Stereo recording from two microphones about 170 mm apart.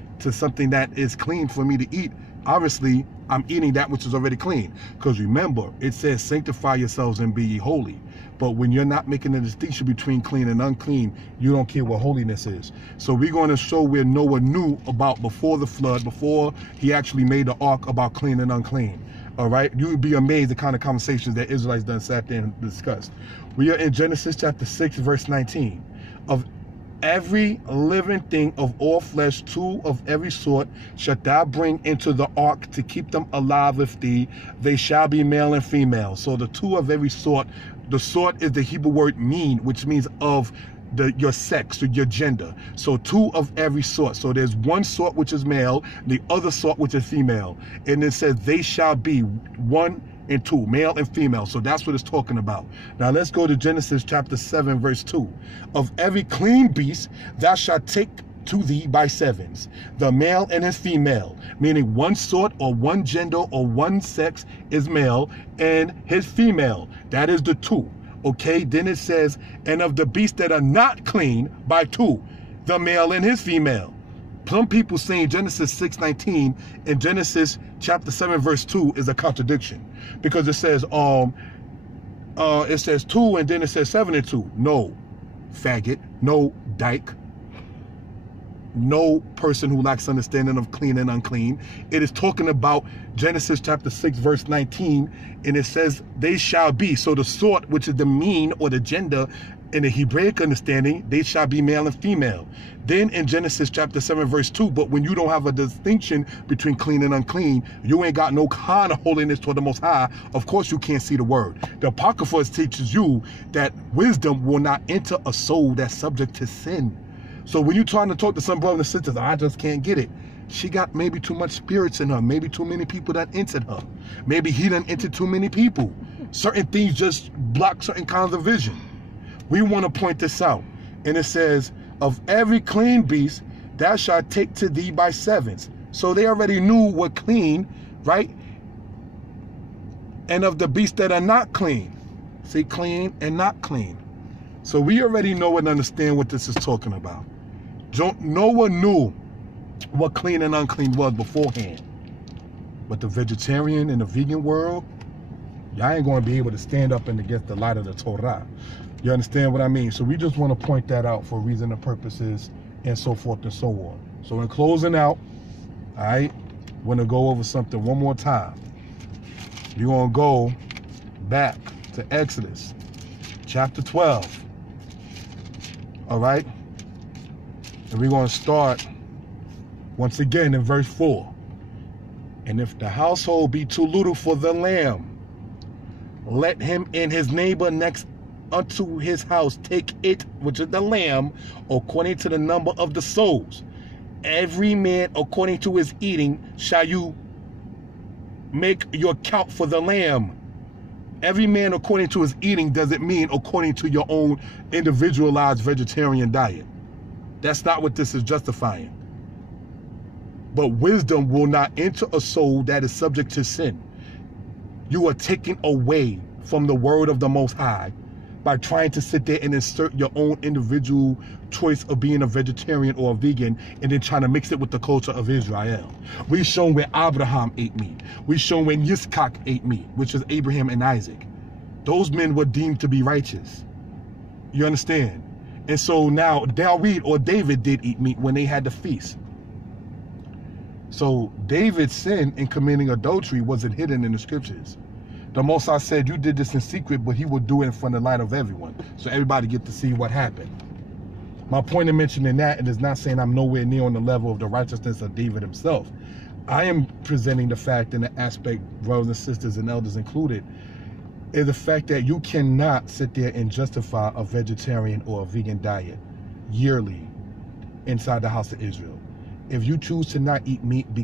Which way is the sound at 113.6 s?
30° right (ahead or behind).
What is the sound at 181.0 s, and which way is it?
Speech, 20° right (ahead or behind).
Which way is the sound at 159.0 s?
30° right (ahead or behind).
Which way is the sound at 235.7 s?
40° right (ahead or behind).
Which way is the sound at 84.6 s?
35° right (ahead or behind).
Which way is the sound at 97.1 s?
45° right (ahead or behind).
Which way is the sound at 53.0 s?
40° right (ahead or behind).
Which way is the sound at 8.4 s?
35° right (ahead or behind).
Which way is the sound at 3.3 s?
30° right (ahead or behind).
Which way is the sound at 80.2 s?
45° right (ahead or behind).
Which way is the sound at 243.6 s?
40° right (ahead or behind).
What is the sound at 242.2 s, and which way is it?
A man's voice, 40° right (ahead or behind).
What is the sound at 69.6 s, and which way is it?
A man's voice, 55° right (ahead or behind).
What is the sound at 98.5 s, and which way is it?
Speech, 35° right (ahead or behind).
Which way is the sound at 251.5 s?
35° right (ahead or behind).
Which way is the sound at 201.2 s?
40° right (ahead or behind).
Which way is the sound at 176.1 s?
35° right (ahead or behind).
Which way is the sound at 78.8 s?
35° right (ahead or behind).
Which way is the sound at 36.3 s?
30° right (ahead or behind).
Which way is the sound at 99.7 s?
45° right (ahead or behind).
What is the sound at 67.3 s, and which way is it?
A man's voice, 40° right (ahead or behind).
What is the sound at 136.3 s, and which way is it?
Speech, 30° right (ahead or behind).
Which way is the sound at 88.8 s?
35° right (ahead or behind).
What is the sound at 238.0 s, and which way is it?
Speech, 40° right (ahead or behind).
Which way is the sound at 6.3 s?
25° right (ahead or behind).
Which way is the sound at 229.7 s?
30° right (ahead or behind).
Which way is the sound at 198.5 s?
40° right (ahead or behind).